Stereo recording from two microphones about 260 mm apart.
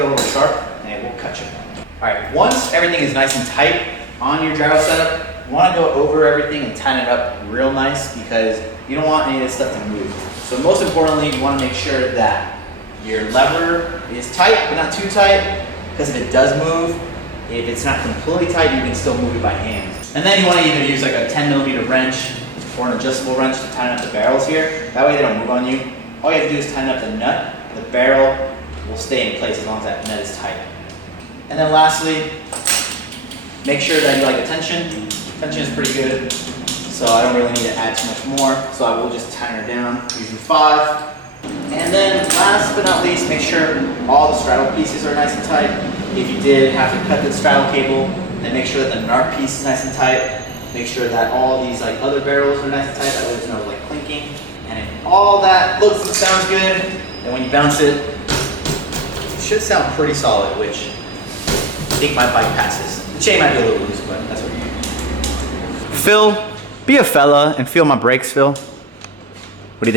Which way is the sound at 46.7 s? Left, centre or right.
Centre.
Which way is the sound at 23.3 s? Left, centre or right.
Centre.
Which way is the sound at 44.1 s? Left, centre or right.
Centre.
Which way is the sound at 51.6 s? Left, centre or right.
Centre.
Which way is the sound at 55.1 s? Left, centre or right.
Centre.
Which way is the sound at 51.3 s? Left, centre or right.
Left.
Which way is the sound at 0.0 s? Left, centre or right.
Centre.